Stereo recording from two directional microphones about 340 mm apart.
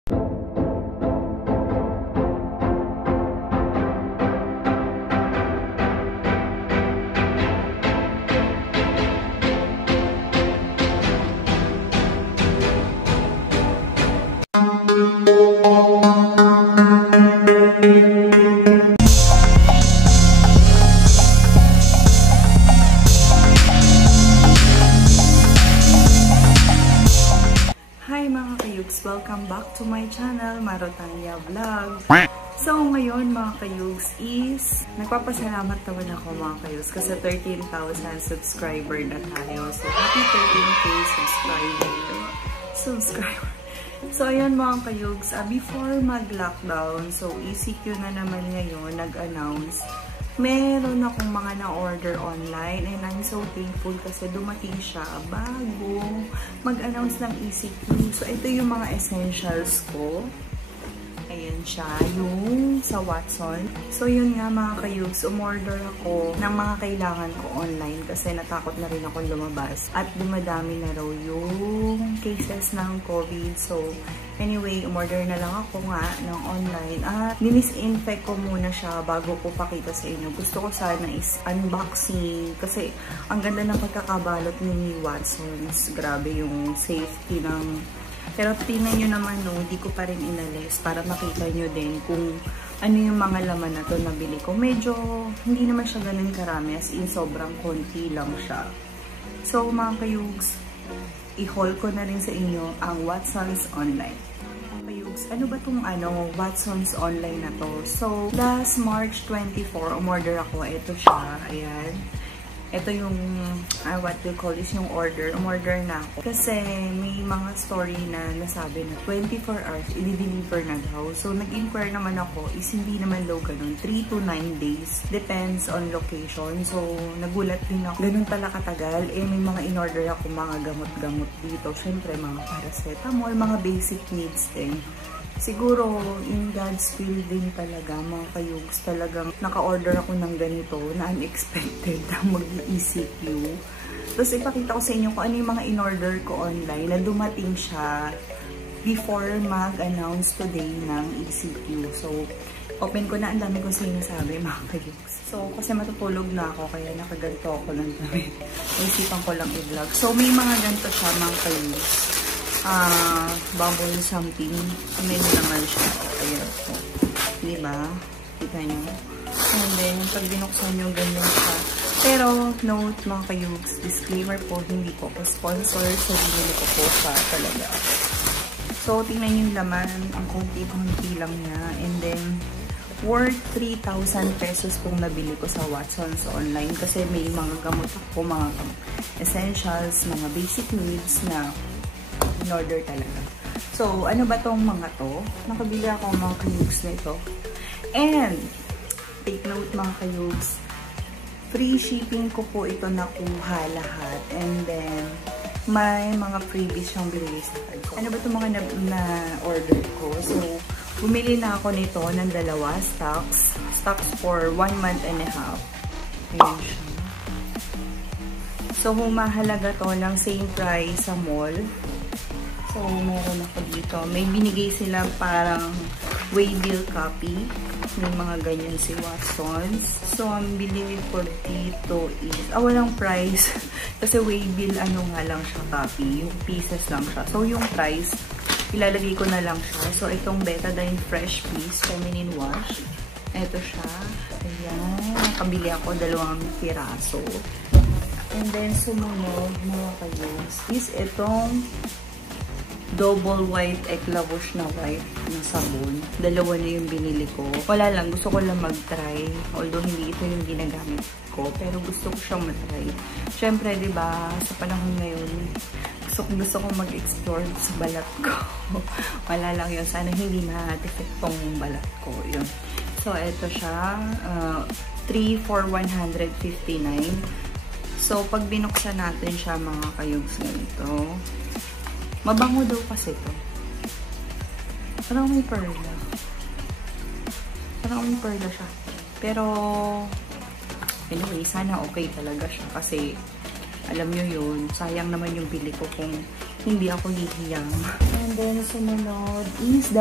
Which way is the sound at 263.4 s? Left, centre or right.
Centre.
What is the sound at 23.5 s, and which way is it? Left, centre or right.
Music, centre.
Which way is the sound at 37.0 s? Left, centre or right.
Centre.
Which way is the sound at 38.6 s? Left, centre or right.
Centre.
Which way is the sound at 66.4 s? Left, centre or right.
Centre.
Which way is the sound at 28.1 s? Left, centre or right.
Centre.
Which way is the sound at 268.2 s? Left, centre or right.
Centre.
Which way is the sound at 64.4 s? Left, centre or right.
Centre.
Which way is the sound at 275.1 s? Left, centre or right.
Centre.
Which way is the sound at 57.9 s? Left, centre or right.
Centre.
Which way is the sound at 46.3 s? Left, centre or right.
Centre.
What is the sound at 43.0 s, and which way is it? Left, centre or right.
Speech, centre.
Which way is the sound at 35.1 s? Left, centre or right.
Centre.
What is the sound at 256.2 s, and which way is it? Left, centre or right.
Speech, centre.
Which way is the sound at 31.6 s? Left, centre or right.
Centre.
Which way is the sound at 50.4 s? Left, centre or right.
Centre.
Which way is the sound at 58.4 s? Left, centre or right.
Centre.